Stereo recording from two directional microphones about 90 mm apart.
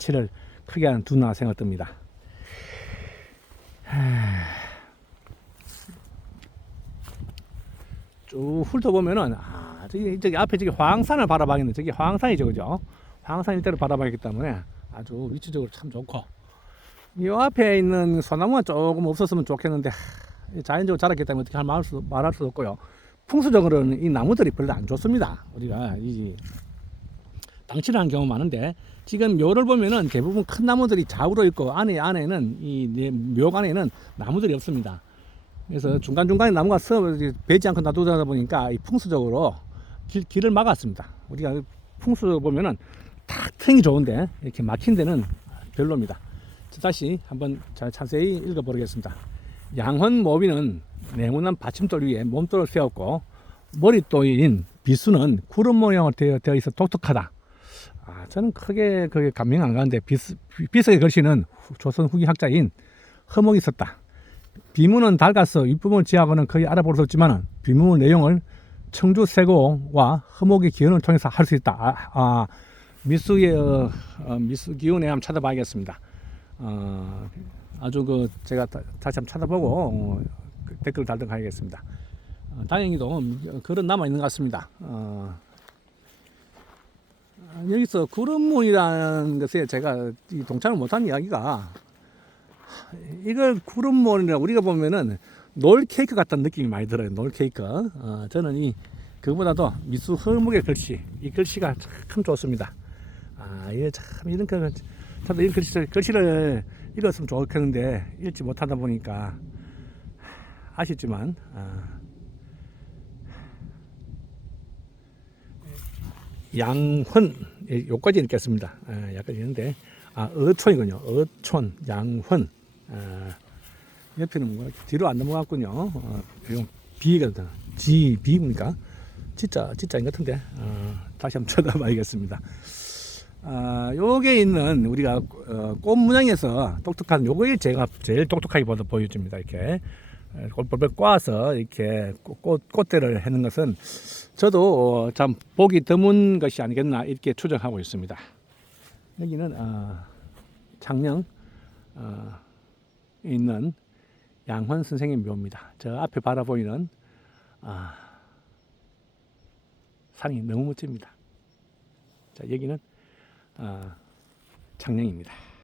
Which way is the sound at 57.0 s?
Centre (ahead or behind).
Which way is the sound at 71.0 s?
30° left (ahead or behind).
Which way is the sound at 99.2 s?
50° right (ahead or behind).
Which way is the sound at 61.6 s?
30° left (ahead or behind).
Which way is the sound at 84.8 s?
30° right (ahead or behind).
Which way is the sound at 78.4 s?
40° right (ahead or behind).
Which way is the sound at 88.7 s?
45° right (ahead or behind).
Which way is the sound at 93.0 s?
25° right (ahead or behind).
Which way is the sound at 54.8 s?
45° left (ahead or behind).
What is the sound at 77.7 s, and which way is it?
Speech, 90° right.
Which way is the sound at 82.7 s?
75° right (ahead or behind).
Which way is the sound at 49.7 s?
20° left (ahead or behind).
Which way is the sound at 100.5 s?
25° right (ahead or behind).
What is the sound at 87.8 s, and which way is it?
Speech, 65° right (ahead or behind).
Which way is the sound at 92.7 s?
40° right (ahead or behind).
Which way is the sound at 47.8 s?
35° left (ahead or behind).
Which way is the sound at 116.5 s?
20° right (ahead or behind).